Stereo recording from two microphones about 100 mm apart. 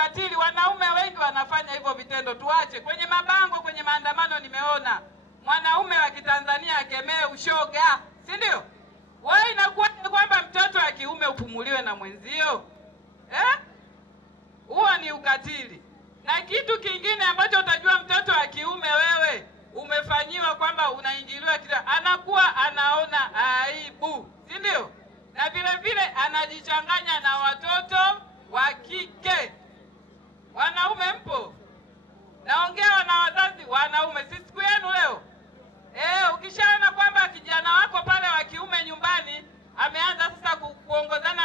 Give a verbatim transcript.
Katili, wanaume wengi wanafanya hivyo vitendo, tuache. Kwenye mabango, kwenye maandamano nimeona mwanaume wa Kitanzania akemee ushoga, si ndio? Wewe inakuwa kwamba mtoto wa kiume upumuliwe na mwenzio? Eh? Huo ni ukatili. Na kitu kingine ambacho utajua mtoto wa kiume wewe umefanyiwa kwamba unaingiliwa kila, anakuwa anaona aibu, si ndio? Na vile vile anajichanganya na watoto wa kike. Wanaume mpo? Naongea na wazazi wanaume, si siku yenu leo. Eh, ukishaona kwamba kijana wako pale wa kiume nyumbani ameanza sasa kuongozana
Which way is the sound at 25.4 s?
10° left (ahead or behind).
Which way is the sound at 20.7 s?
5° left (ahead or behind).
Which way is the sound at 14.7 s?
10° left (ahead or behind).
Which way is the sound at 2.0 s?
20° left (ahead or behind).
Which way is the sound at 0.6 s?
20° left (ahead or behind).